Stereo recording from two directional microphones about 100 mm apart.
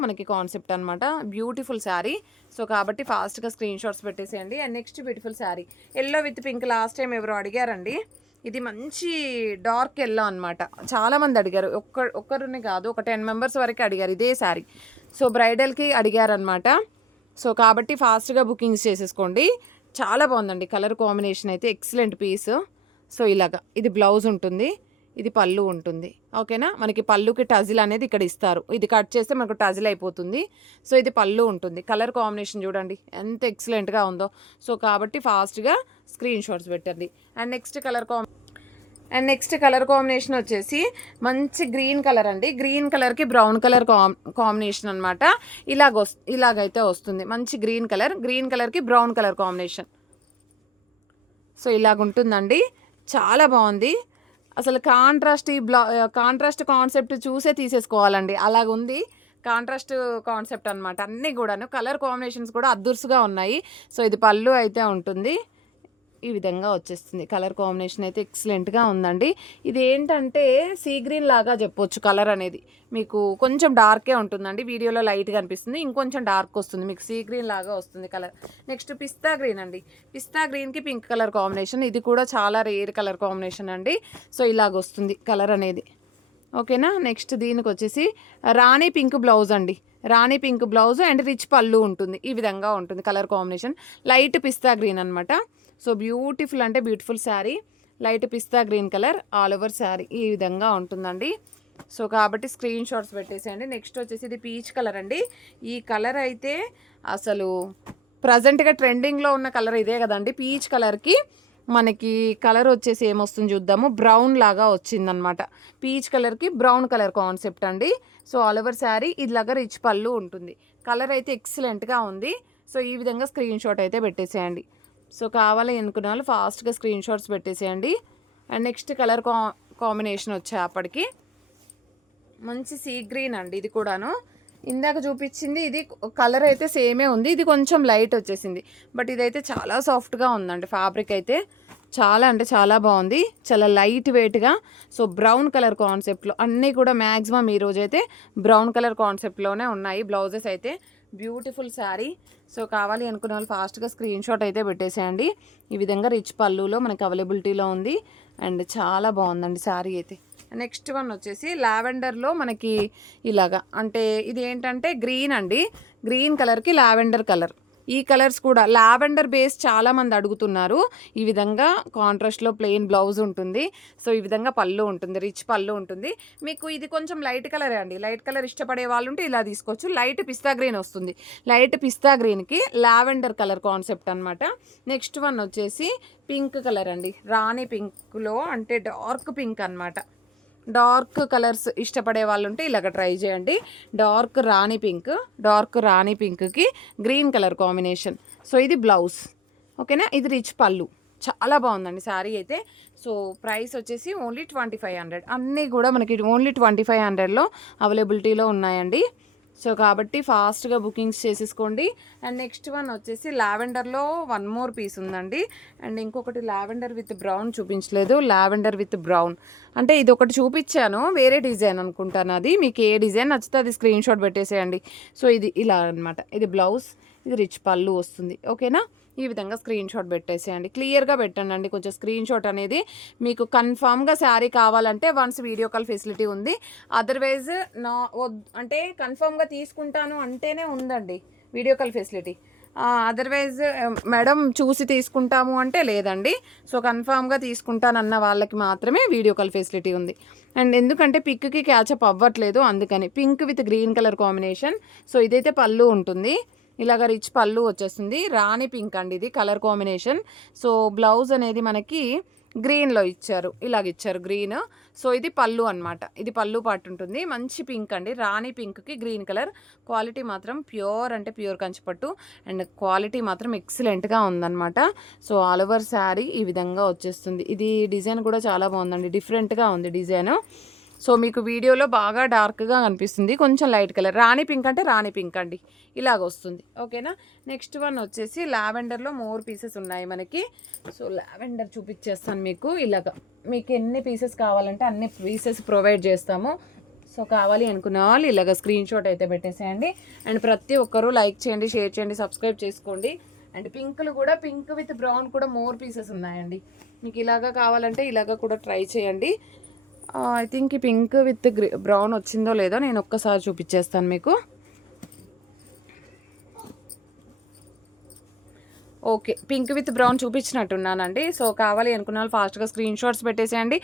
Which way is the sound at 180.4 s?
Centre (ahead or behind).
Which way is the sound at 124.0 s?
60° right (ahead or behind).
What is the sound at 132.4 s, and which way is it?
A woman's voice, 30° left (ahead or behind).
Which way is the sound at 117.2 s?
45° left (ahead or behind).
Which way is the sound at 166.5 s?
60° left (ahead or behind).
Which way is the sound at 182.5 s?
30° left (ahead or behind).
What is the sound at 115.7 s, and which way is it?
A woman's voice, 70° left (ahead or behind).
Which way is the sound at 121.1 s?
55° right (ahead or behind).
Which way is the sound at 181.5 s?
90° right.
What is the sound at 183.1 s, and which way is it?
A woman's voice, 60° left (ahead or behind).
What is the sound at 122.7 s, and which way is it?
A woman's voice, 35° right (ahead or behind).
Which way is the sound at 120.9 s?
30° right (ahead or behind).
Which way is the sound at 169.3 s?
85° left.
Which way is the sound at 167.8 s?
70° right (ahead or behind).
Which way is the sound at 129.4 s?
Centre (ahead or behind).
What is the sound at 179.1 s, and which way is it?
Speech, 15° left (ahead or behind).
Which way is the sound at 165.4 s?
20° left (ahead or behind).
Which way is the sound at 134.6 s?
35° right (ahead or behind).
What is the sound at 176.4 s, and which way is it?
Speech, centre (ahead or behind).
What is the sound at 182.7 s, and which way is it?
Speech, 50° left (ahead or behind).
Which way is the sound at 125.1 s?
85° left.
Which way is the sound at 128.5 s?
90° left.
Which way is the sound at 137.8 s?
40° right (ahead or behind).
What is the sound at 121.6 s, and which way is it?
A woman's voice, 35° right (ahead or behind).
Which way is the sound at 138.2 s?
20° right (ahead or behind).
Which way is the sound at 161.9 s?
10° right (ahead or behind).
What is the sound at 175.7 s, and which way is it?
A woman's voice, 15° left (ahead or behind).